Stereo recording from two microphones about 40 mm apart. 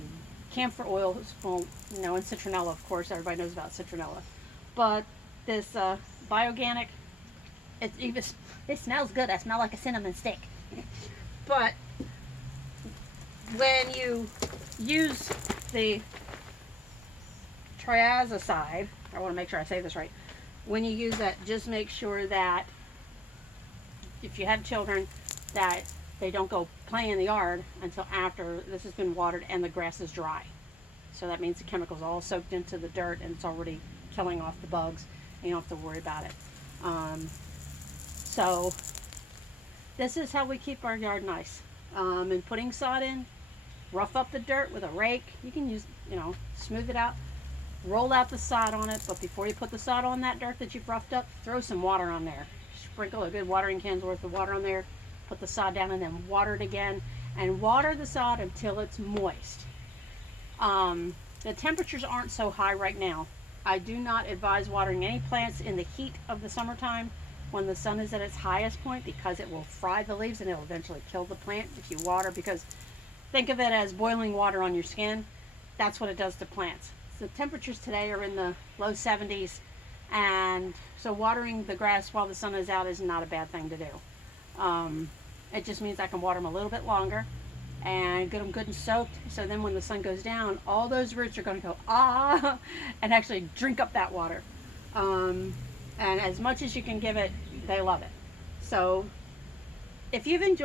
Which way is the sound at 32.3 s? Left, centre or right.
Right.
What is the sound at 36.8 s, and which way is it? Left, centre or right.
Speech, right.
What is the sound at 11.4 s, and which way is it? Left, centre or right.
Speech, centre.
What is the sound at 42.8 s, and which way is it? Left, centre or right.
Speech, right.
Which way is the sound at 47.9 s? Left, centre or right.
Right.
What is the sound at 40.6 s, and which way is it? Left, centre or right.
Speech, right.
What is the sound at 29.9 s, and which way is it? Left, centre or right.
Speech, right.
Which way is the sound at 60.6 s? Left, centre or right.
Right.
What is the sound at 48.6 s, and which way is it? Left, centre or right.
Speech, right.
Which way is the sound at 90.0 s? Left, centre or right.
Right.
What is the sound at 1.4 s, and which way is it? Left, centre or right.
Speech, right.